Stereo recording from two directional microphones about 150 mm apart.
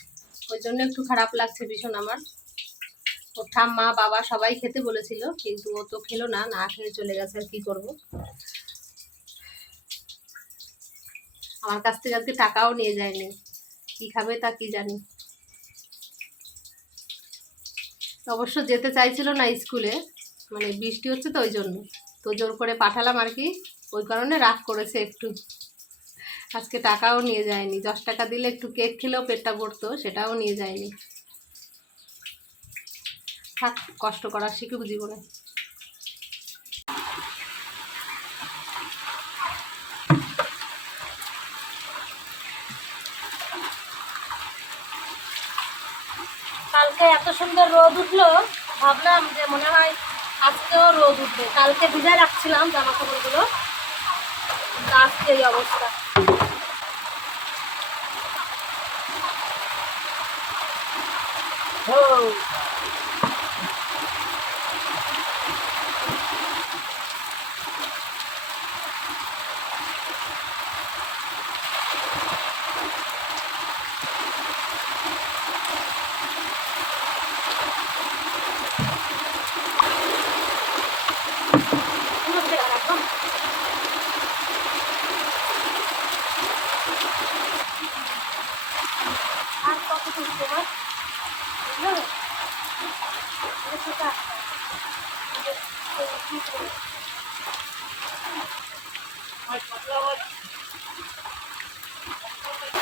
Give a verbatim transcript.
ওই জন্য একটু খারাপ লাগছে ভীষণ আমার। ওর ঠাম্মা বাবা সবাই খেতে বলেছিল, কিন্তু ও তো খেলো না, না খেয়ে চলে গেছে। আর কি করব, আমার কাছ থেকে আজকে টাকাও নিয়ে যায়নি, কি খাবে তা কি জানি। অবশ্য যেতে চাইছিল না স্কুলে, মানে বৃষ্টি হচ্ছে তো ওই জন্য, তো জোর করে পাঠালাম আর কি, ওই কারণে রাগ করেছে একটু। আজকে টাকাও নিয়ে যায়নি, দশ টাকা দিলে একটু কেক খেলেও পেটটা ভরতো, সেটাও নিয়ে যায়নি। থাক, কষ্ট করা শিখুক জীবনে। কালকে এত সুন্দর রোদ উঠলো, ভাবলাম যে মনে হয় আজকেও রোদ উঠবে। কালকে ভিজায় রাখছিলাম জামা কাপড়গুলো, আজকে এই অবস্থা।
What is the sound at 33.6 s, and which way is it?
Speech, 15° right (ahead or behind).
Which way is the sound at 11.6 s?
15° right (ahead or behind).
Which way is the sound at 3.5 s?
15° right (ahead or behind).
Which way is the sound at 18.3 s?
20° right (ahead or behind).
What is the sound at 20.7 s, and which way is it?
Speech, 15° right (ahead or behind).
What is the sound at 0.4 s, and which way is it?
Speech, 15° right (ahead or behind).